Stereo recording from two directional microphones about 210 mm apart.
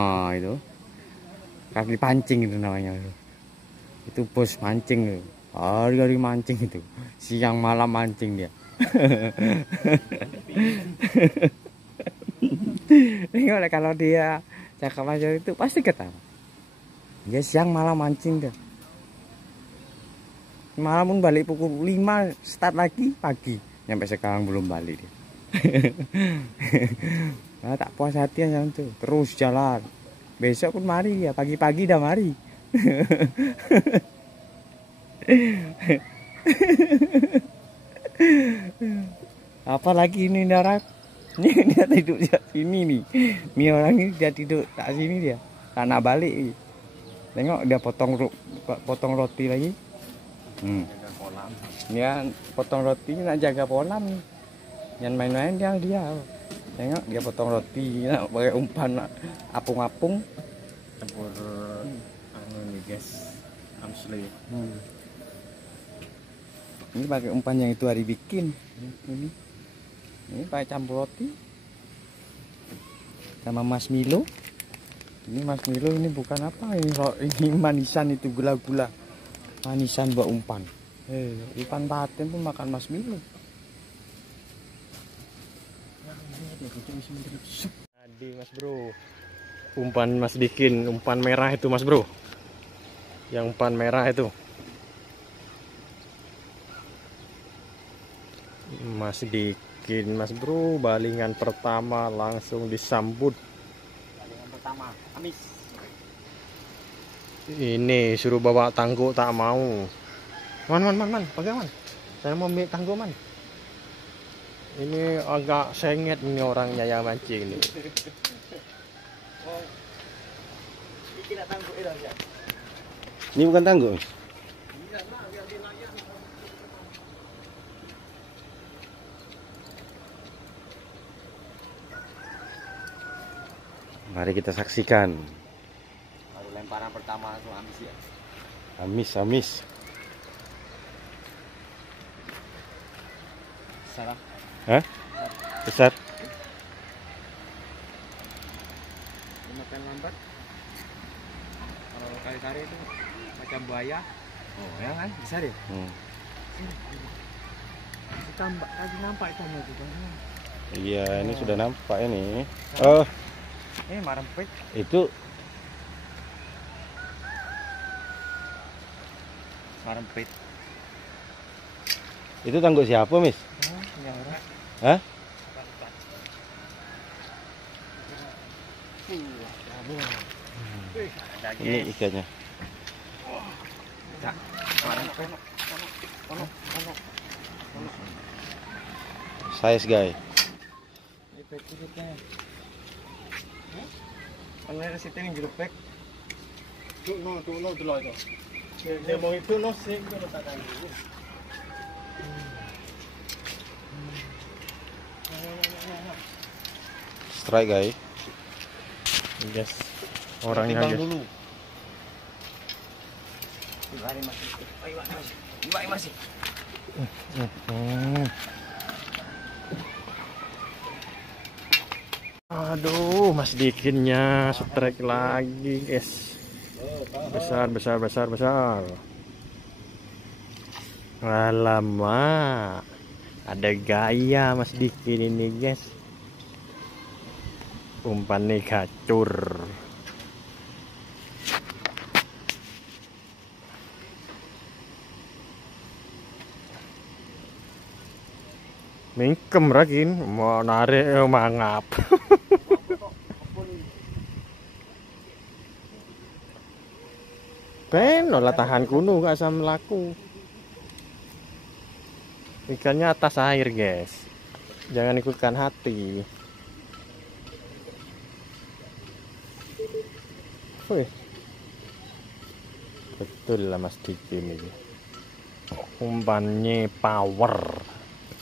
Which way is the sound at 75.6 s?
10° left (ahead or behind).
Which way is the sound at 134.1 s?
15° right (ahead or behind).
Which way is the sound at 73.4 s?
20° left (ahead or behind).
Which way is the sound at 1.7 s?
10° left (ahead or behind).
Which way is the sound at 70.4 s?
5° left (ahead or behind).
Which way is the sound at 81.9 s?
10° left (ahead or behind).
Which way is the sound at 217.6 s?
Centre (ahead or behind).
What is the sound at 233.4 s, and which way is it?
Speech, 5° left (ahead or behind).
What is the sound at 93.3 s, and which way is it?
Speech, centre (ahead or behind).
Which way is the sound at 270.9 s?
25° left (ahead or behind).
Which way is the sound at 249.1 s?
10° left (ahead or behind).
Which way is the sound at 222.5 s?
Centre (ahead or behind).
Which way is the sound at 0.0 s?
10° left (ahead or behind).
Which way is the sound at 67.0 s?
15° left (ahead or behind).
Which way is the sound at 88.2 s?
15° right (ahead or behind).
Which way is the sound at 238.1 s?
10° left (ahead or behind).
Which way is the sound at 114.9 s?
10° right (ahead or behind).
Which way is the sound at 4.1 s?
15° left (ahead or behind).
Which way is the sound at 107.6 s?
Centre (ahead or behind).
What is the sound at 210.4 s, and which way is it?
Speech, 5° left (ahead or behind).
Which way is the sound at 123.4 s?
20° right (ahead or behind).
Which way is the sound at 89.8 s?
Centre (ahead or behind).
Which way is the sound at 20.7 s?
10° left (ahead or behind).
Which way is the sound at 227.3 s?
10° left (ahead or behind).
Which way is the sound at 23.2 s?
15° left (ahead or behind).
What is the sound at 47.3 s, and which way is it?
Speech, 10° left (ahead or behind).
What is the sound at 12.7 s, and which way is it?
Speech, 10° left (ahead or behind).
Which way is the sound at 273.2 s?
20° left (ahead or behind).